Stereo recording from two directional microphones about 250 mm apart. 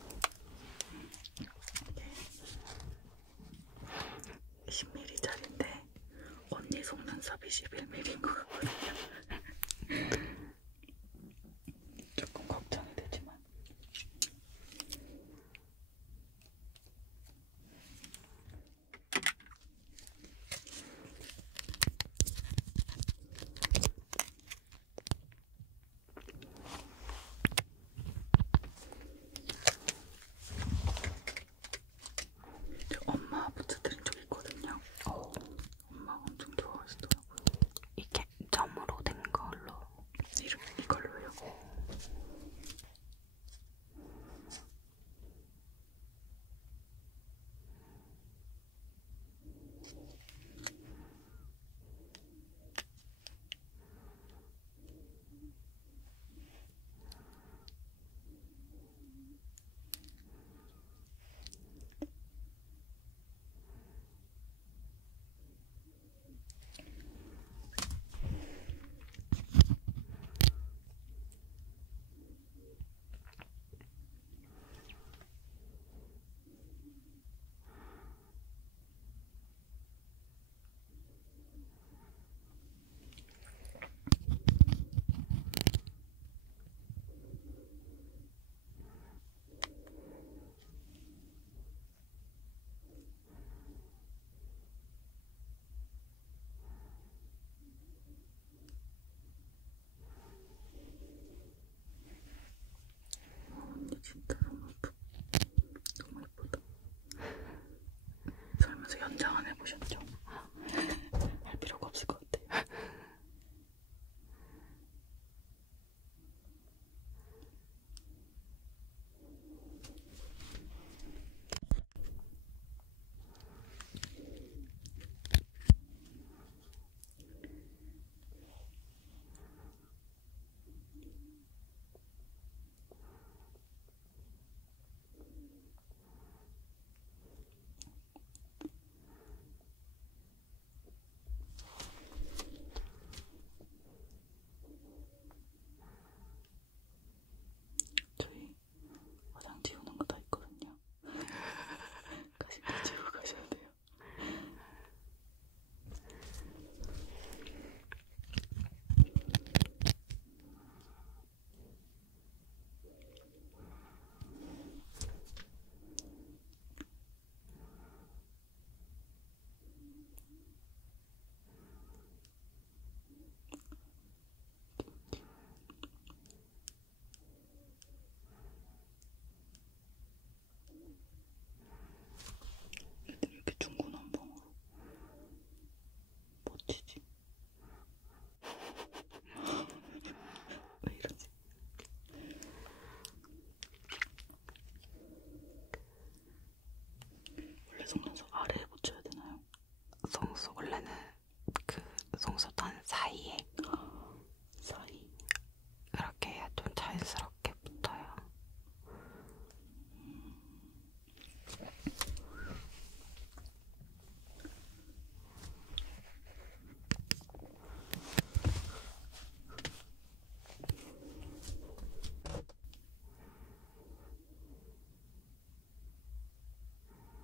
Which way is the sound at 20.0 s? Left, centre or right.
Right.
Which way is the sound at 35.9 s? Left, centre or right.
Right.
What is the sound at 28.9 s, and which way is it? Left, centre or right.
Pigeon, right.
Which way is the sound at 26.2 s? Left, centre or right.
Centre.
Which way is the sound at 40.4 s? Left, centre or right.
Right.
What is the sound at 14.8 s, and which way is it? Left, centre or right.
Bird, right.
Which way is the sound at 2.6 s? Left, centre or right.
Centre.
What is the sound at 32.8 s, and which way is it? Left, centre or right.
Whispering, right.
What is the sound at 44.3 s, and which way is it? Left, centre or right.
Writing, centre.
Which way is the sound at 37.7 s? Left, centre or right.
Centre.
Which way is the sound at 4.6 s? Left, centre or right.
Right.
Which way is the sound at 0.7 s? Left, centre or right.
Right.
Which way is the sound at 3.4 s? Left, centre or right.
Centre.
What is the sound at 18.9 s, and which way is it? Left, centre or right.
Typing, right.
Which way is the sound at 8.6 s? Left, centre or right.
Centre.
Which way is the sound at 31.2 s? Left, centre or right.
Right.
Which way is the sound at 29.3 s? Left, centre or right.
Right.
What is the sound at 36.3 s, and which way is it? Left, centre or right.
Whispering, right.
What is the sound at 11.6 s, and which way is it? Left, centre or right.
Whispering, right.